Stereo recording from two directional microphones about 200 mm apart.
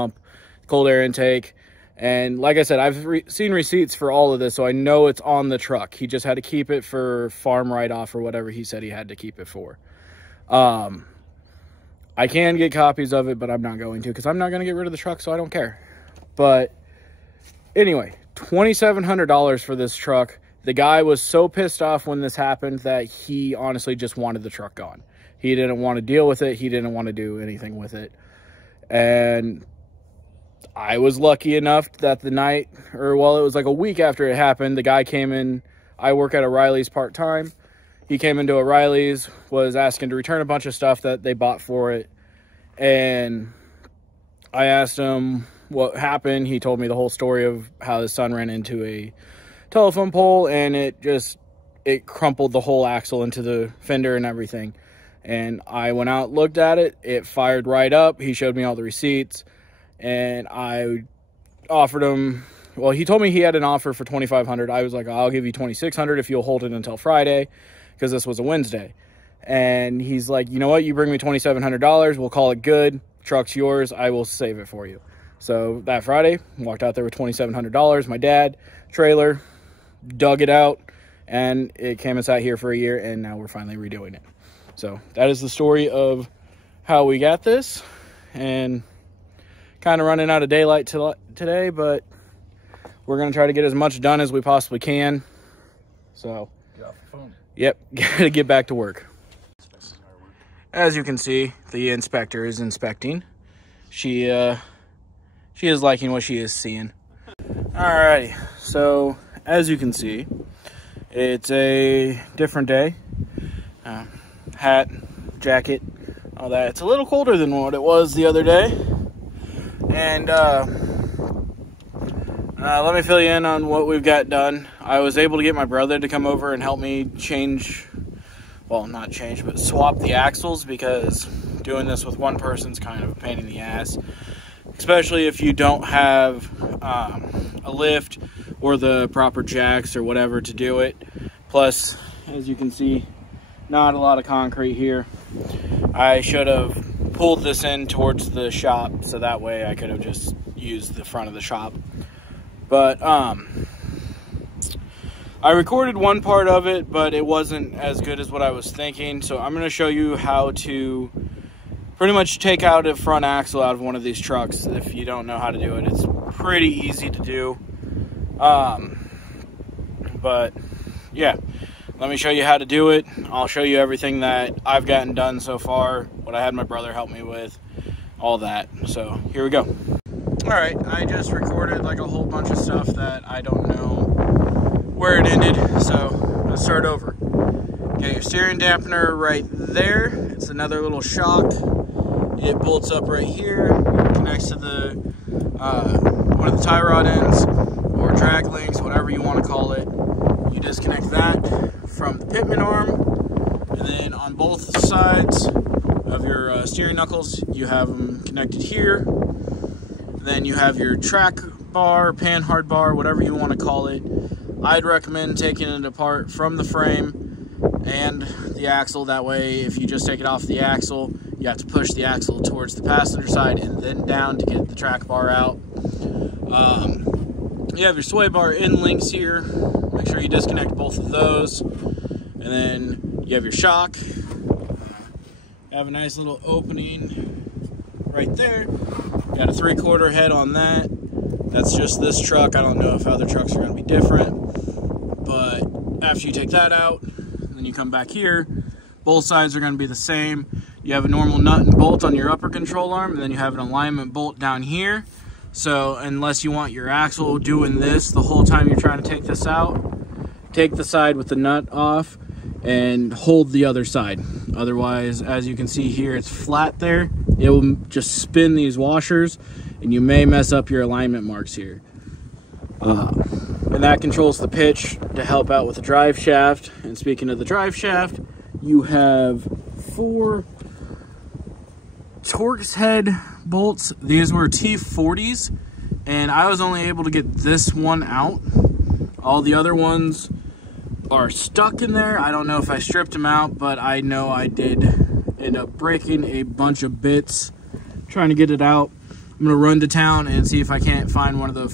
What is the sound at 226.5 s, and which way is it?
Speech, 35° left (ahead or behind).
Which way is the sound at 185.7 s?
5° left (ahead or behind).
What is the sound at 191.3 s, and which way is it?
Speech, 25° left (ahead or behind).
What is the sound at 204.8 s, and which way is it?
Speech, 20° left (ahead or behind).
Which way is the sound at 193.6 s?
5° left (ahead or behind).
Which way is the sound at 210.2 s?
20° left (ahead or behind).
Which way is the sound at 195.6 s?
5° left (ahead or behind).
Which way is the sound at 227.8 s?
25° left (ahead or behind).